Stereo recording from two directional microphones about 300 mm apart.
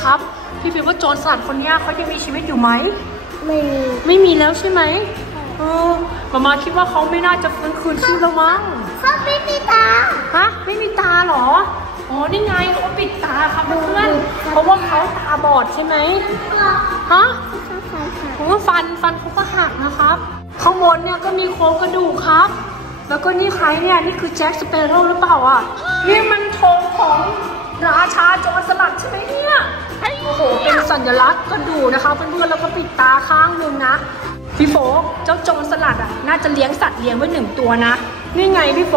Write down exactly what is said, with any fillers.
ครับพี่ฟิวว่าโจรสลัดคนนี้เขายังมีชีวิตอยู่ไหมไม่มีไม่มีแล้วใช่ไหมเออมามาคิดว่าเขาไม่น่าจะฟื้นคืนชีพแล้วมั้งเขาไม่มีตาฮะไม่มีตาหรออ๋อนี่ไงเขาปิดตาครับเพื่อนเพราะว่าเขาตาบอดใช่ไหมฮะเพราะว่าฟันฟันเขาก็หักนะครับข้างบนเนี่ยก็มีโครงกระดูกครับแล้วก็นี่ใครเนี่ยนี่คือแจ็คสเปโร่หรือเปล่าอ่ะนี่มันธงของราชาโจรสลัดใช่ไหมเนี่ยโอ้โหเป็นสัญลักษณ์กระดูกนะคะเพื่อนๆแล้วก็ปิดตาข้างหนึ่งนะพี่โฟกเจ้าโจรสลัดอ่ะน่าจะเลี้ยงสัตว์เลี้ยงไว้หนึ่งตัวนะนี่ไงพี่โฟ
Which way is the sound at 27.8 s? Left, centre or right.
Centre.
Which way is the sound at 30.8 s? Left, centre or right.
Centre.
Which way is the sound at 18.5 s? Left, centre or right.
Centre.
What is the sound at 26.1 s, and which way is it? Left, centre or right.
Music, centre.